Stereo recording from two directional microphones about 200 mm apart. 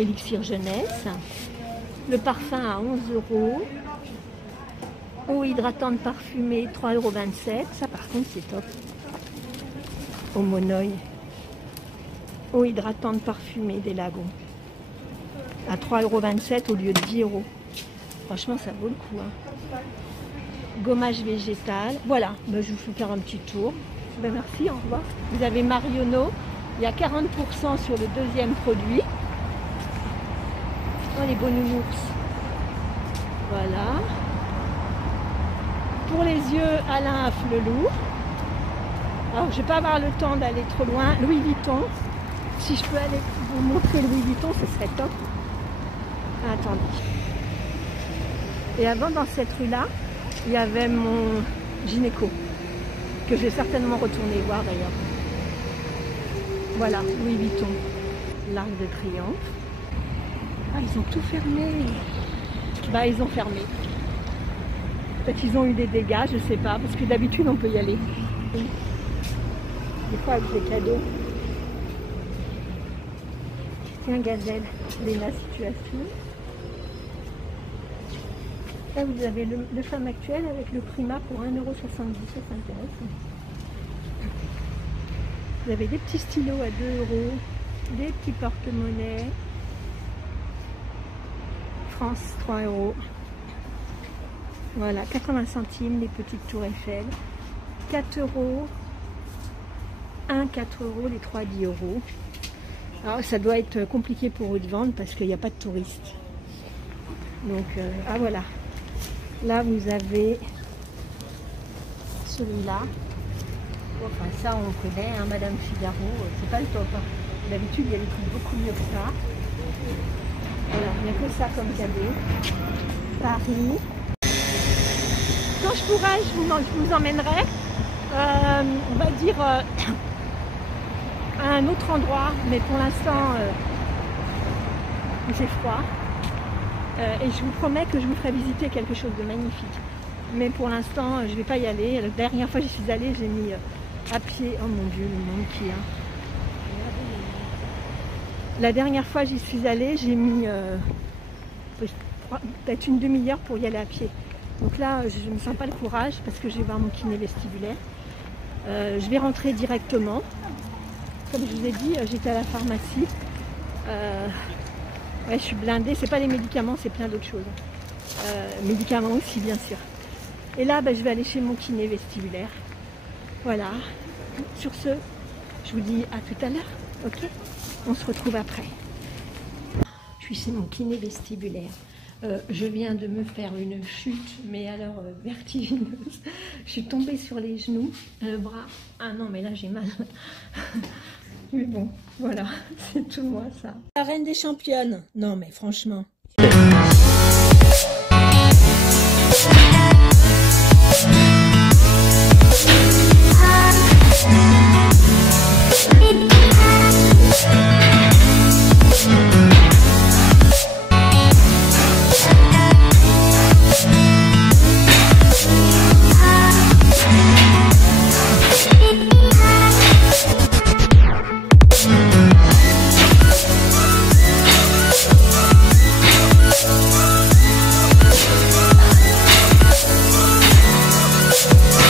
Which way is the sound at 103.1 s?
15° right (ahead or behind).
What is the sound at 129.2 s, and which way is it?
Speech, 5° right (ahead or behind).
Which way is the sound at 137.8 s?
5° right (ahead or behind).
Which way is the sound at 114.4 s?
15° right (ahead or behind).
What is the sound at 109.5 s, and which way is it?
Speech, 10° right (ahead or behind).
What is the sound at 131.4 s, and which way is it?
Speech, 10° right (ahead or behind).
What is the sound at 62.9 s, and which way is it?
Speech, 5° right (ahead or behind).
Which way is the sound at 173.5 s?
5° right (ahead or behind).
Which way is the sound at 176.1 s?
5° right (ahead or behind).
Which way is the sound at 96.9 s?
10° right (ahead or behind).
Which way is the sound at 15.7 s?
5° right (ahead or behind).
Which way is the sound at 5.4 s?
5° right (ahead or behind).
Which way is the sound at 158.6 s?
5° right (ahead or behind).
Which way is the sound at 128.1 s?
10° right (ahead or behind).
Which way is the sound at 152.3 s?
10° right (ahead or behind).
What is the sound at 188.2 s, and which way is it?
A woman's voice, 5° right (ahead or behind).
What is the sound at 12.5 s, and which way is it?
A woman's voice, 5° right (ahead or behind).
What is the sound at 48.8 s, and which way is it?
Speech, 10° right (ahead or behind).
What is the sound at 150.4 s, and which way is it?
Speech, 15° right (ahead or behind).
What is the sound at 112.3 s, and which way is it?
Speech, 20° right (ahead or behind).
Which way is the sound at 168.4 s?
5° right (ahead or behind).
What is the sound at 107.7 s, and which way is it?
Speech, 10° right (ahead or behind).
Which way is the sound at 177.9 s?
10° right (ahead or behind).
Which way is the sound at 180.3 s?
5° right (ahead or behind).